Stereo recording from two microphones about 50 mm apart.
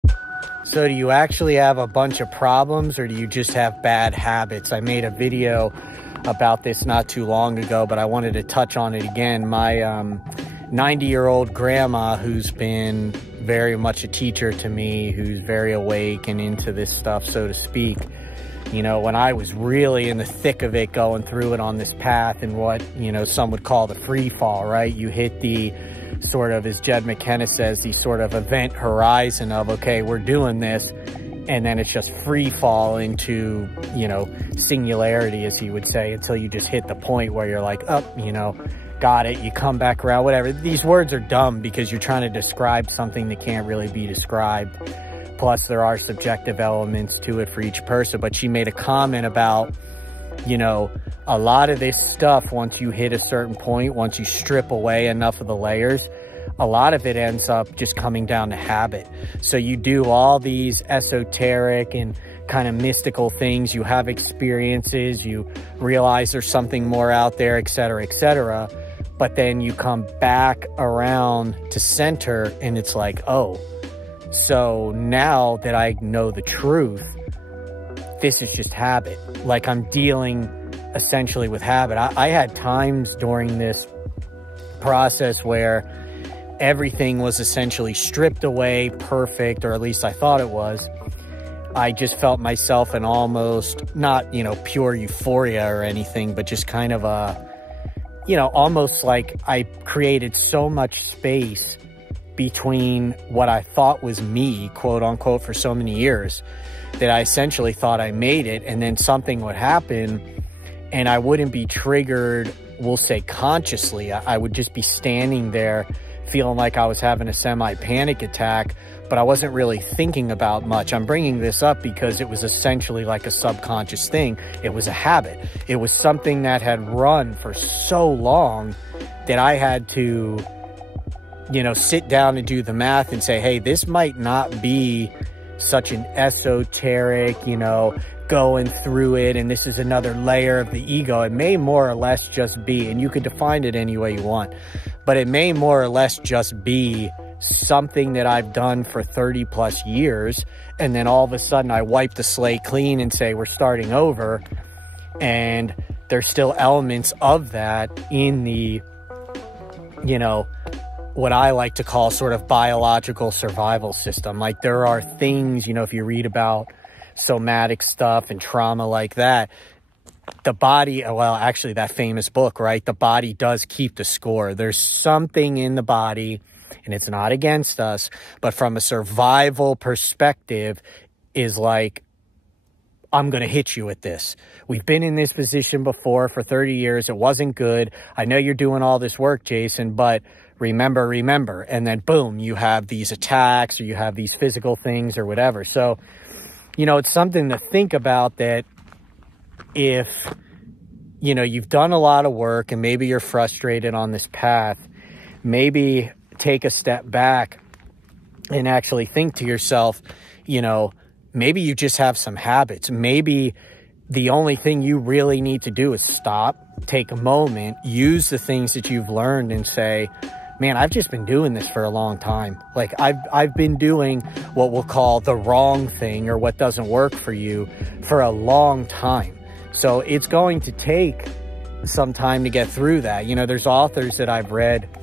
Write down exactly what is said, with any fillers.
So do you actually have a bunch of problems, or do you just have bad habits? I made a video about this not too long ago, but I wanted to touch on it again. My um, ninety year old grandma, who's been very much a teacher to me, who's very awake and into this stuff, so to speak. You know, when I was really in the thick of it, going through it on this path and what, you know, some would call the free fall, right? You hit the sort of, as Jed McKenna says, the sort of event horizon of, okay, we're doing this, and then it's just free fall into, you know, singularity, as he would say, until you just hit the point where you're like, oh, you know, got it, you come back around, whatever. These words are dumb because you're trying to describe something that can't really be described. Plus, there are subjective elements to it for each person. But she made a comment about, you know, a lot of this stuff, once you hit a certain point, once you strip away enough of the layers, a lot of it ends up just coming down to habit. So you do all these esoteric and kind of mystical things, you have experiences, you realize there's something more out there, et cetera, et cetera. But then you come back around to center and it's like, oh, so now that I know the truth, this is just habit. Like, I'm dealing essentially with habit. I, I had times during this process where everything was essentially stripped away, perfect, or at least I thought it was. I just felt myself in almost, not, you know, pure euphoria or anything, but just kind of a, you know, almost like I created so much space between what I thought was me, quote unquote, for so many years, that I essentially thought I made it, and then something would happen and I wouldn't be triggered, we'll say consciously. I, I would just be standing there feeling like I was having a semi-panic attack, but I wasn't really thinking about much. I'm bringing this up because it was essentially like a subconscious thing. It was a habit. It was something that had run for so long that I had to, you know, sit down and do the math and say, hey, this might not be such an esoteric, you know, going through it, and this is another layer of the ego. It may more or less just be, and you could define it any way you want, but it may more or less just be something that I've done for thirty plus years, and then all of a sudden I wipe the slate clean and say we're starting over, and there's still elements of that in the, you know, what I like to call sort of biological survival system. Like, there are things, you know, if you read about somatic stuff and trauma like that, the body, well, actually that famous book, right? The body does keep the score. There's something in the body, and it's not against us, but from a survival perspective is like, I'm going to hit you with this. We've been in this position before for thirty years. It wasn't good. I know you're doing all this work, Jason, but remember, remember. And then boom, you have these attacks, or you have these physical things or whatever. So, you know, it's something to think about, that if, you know, you've done a lot of work and maybe you're frustrated on this path, maybe take a step back and actually think to yourself, you know, maybe you just have some habits. Maybe the only thing you really need to do is stop, take a moment, use the things that you've learned and say, man, I've just been doing this for a long time. Like, I've, I've been doing what we'll call the wrong thing, or what doesn't work for you, for a long time. So it's going to take some time to get through that. You know, there's authors that I've read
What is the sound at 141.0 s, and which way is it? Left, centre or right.
Speech, right.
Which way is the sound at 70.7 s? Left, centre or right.
Right.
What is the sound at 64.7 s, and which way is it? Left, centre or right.
Speech, right.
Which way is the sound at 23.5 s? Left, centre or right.
Right.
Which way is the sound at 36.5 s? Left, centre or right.
Right.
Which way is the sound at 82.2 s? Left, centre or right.
Right.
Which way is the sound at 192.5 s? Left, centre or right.
Centre.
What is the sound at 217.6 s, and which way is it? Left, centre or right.
Speech, right.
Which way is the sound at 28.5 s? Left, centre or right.
Right.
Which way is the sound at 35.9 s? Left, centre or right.
Right.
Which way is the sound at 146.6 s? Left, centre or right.
Right.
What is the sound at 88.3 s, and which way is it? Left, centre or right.
Speech, right.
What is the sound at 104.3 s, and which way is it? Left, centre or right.
Speech, right.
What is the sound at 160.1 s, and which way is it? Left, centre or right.
Speech, right.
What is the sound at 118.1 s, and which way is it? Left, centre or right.
Speech, right.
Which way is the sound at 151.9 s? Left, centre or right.
Centre.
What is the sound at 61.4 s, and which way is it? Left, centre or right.
Speech, right.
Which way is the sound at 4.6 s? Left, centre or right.
Right.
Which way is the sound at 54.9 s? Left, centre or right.
Right.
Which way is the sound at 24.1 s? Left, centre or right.
Right.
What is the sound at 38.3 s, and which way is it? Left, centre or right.
Speech, right.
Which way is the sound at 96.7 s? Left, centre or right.
Right.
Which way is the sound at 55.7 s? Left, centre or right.
Right.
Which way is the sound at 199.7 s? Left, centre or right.
Right.